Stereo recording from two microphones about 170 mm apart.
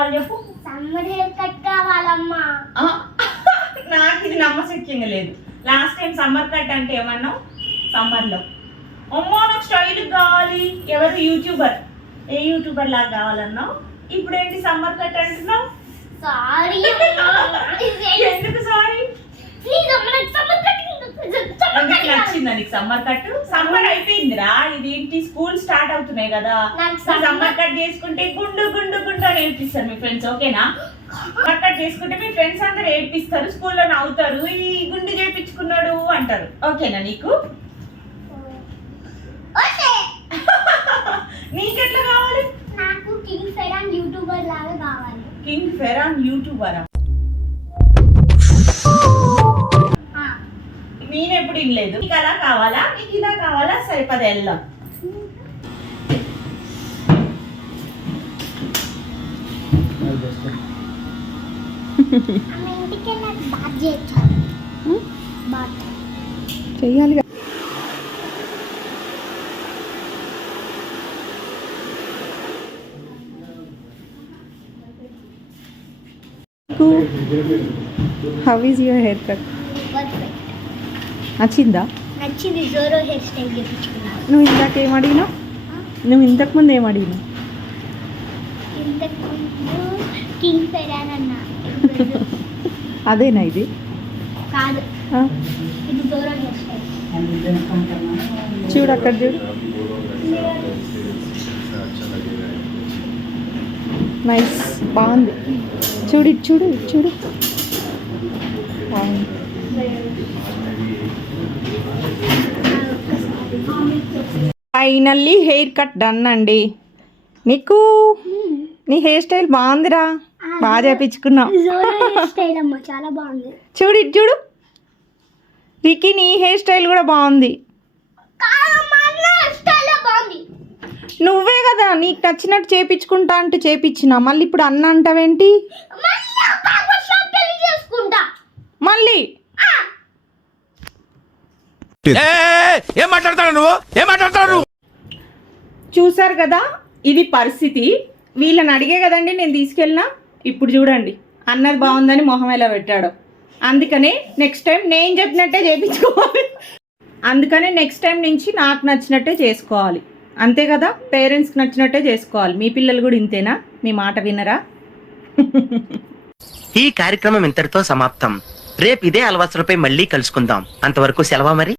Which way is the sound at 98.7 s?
20° left (ahead or behind).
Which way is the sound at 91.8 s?
20° left (ahead or behind).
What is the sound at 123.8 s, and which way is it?
Speech, 20° left (ahead or behind).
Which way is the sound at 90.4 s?
5° left (ahead or behind).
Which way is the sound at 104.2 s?
30° left (ahead or behind).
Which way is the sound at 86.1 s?
20° left (ahead or behind).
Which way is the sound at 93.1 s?
15° left (ahead or behind).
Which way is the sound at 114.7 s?
15° left (ahead or behind).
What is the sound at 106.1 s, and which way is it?
A woman's voice, 30° left (ahead or behind).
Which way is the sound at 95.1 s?
10° left (ahead or behind).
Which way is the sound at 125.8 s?
15° left (ahead or behind).